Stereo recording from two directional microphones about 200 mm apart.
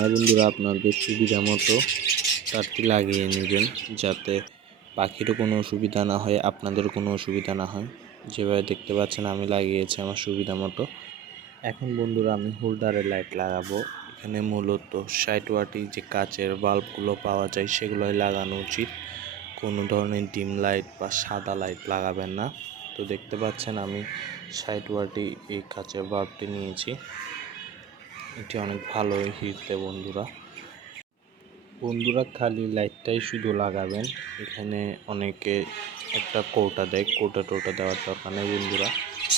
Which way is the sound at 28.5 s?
30° right (ahead or behind).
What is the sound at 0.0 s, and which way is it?
Speech, 30° right (ahead or behind).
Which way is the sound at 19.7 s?
40° right (ahead or behind).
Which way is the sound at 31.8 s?
25° right (ahead or behind).